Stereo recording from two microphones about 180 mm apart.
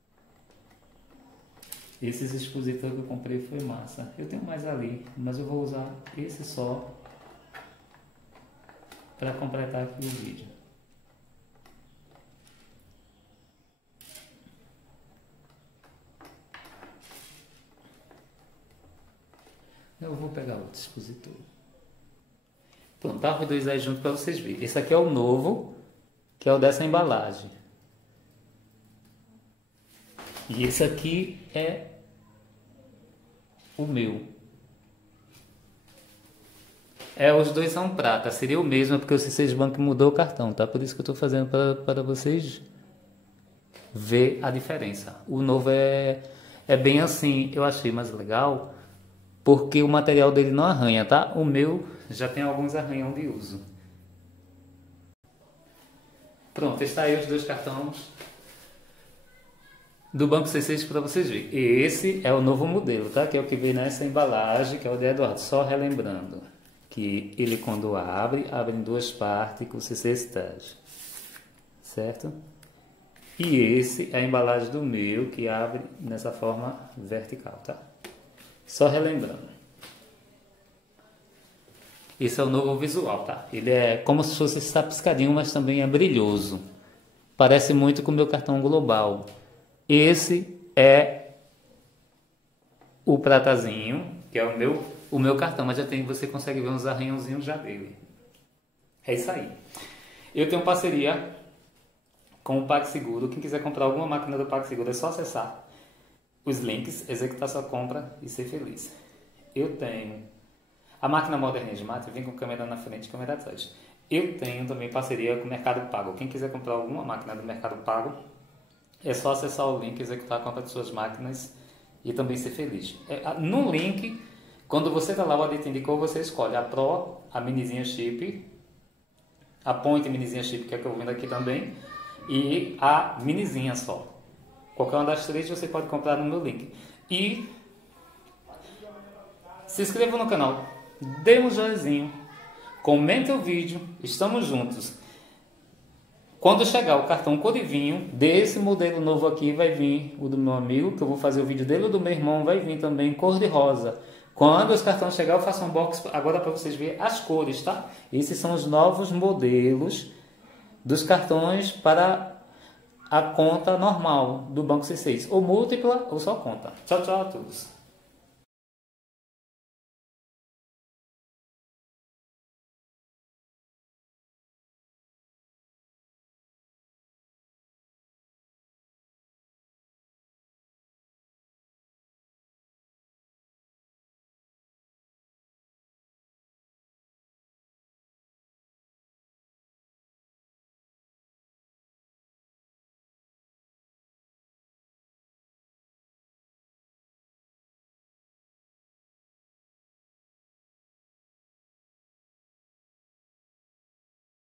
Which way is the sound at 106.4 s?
10° left (ahead or behind).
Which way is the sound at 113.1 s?
5° left (ahead or behind).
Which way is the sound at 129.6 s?
5° left (ahead or behind).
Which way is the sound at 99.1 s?
5° left (ahead or behind).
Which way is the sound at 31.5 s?
35° left (ahead or behind).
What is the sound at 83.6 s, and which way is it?
Speech, 20° left (ahead or behind).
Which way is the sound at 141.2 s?
5° left (ahead or behind).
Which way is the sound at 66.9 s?
25° left (ahead or behind).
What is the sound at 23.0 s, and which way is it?
A man's voice, centre (ahead or behind).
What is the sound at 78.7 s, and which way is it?
Speech, 25° left (ahead or behind).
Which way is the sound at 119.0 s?
Centre (ahead or behind).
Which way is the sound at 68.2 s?
20° left (ahead or behind).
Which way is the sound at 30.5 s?
25° left (ahead or behind).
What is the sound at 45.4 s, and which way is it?
Speech, 15° left (ahead or behind).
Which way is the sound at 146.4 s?
5° left (ahead or behind).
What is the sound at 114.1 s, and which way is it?
Speech, centre (ahead or behind).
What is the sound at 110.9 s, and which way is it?
Speech, 5° left (ahead or behind).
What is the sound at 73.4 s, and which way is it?
Speech, 25° left (ahead or behind).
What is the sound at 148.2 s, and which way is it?
Speech, 25° left (ahead or behind).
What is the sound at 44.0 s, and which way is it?
Speech, 15° left (ahead or behind).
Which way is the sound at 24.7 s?
15° left (ahead or behind).